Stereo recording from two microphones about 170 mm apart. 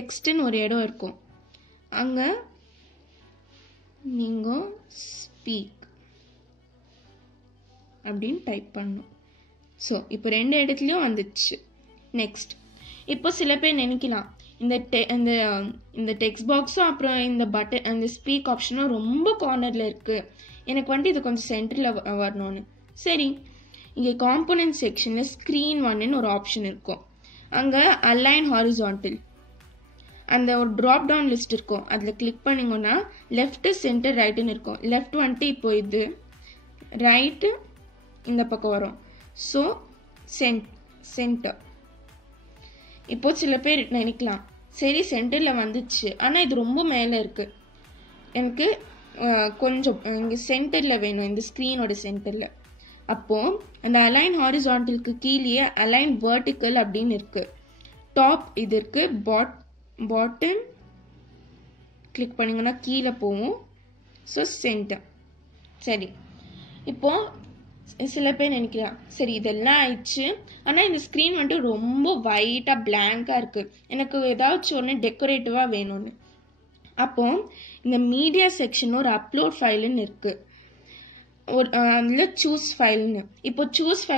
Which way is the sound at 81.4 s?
50° left (ahead or behind).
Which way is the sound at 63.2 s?
50° left (ahead or behind).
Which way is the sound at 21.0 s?
50° left (ahead or behind).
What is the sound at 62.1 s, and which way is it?
A woman's voice, 50° left (ahead or behind).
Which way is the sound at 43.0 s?
50° left (ahead or behind).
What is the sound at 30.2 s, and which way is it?
A woman's voice, 50° left (ahead or behind).